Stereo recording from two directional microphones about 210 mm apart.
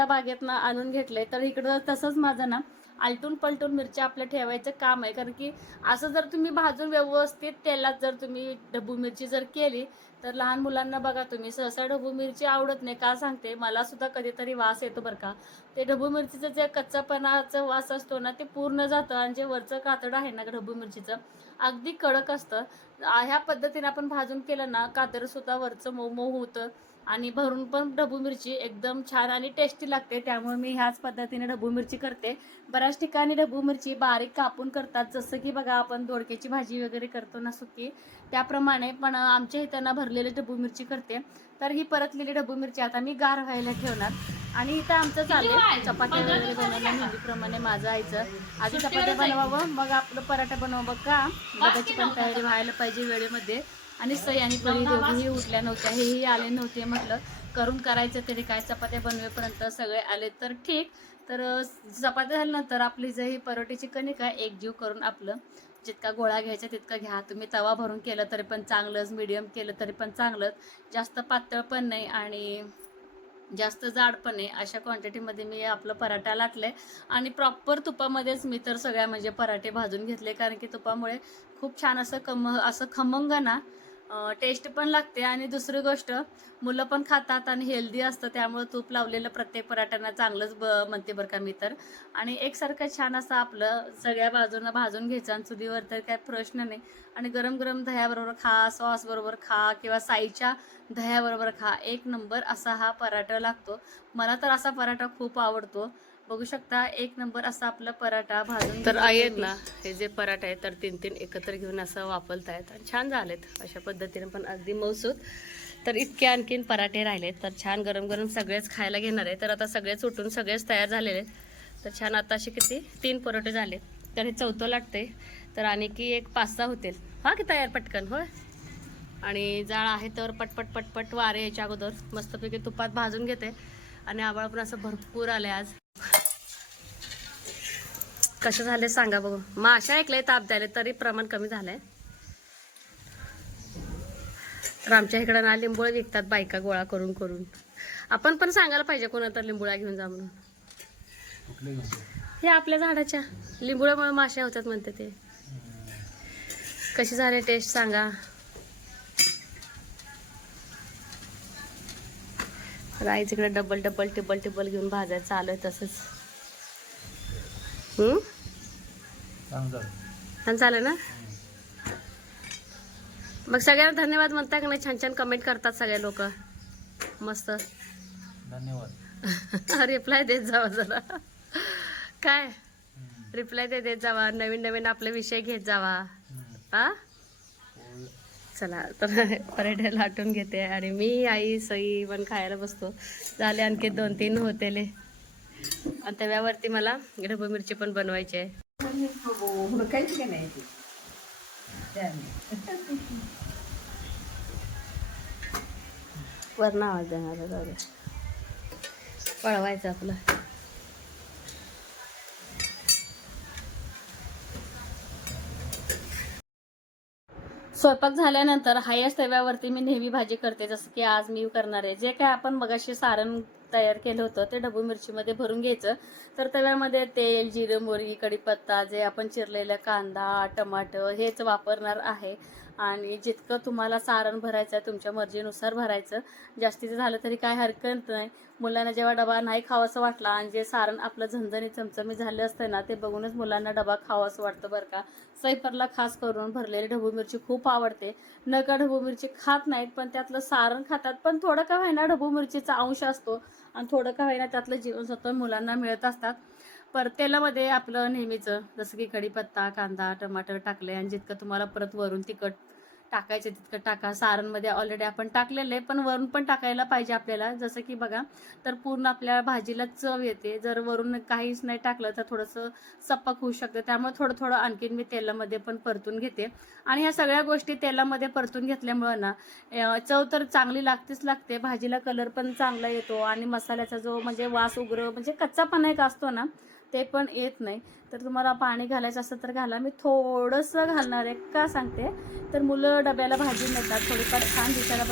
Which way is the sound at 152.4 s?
25° right (ahead or behind).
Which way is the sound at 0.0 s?
15° left (ahead or behind).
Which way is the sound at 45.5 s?
15° left (ahead or behind).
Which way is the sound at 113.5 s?
5° right (ahead or behind).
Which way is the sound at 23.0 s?
15° left (ahead or behind).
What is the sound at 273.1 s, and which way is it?
A woman's voice, 10° left (ahead or behind).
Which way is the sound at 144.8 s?
10° right (ahead or behind).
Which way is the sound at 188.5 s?
15° right (ahead or behind).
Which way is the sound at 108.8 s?
5° right (ahead or behind).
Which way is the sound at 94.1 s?
30° left (ahead or behind).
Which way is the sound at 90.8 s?
15° left (ahead or behind).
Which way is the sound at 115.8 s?
5° right (ahead or behind).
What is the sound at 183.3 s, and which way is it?
A woman's voice, 15° right (ahead or behind).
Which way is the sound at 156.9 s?
15° right (ahead or behind).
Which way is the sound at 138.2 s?
10° right (ahead or behind).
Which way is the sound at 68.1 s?
15° left (ahead or behind).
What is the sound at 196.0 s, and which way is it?
A woman's voice, 10° right (ahead or behind).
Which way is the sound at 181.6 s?
15° right (ahead or behind).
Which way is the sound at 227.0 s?
15° left (ahead or behind).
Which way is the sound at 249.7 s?
15° left (ahead or behind).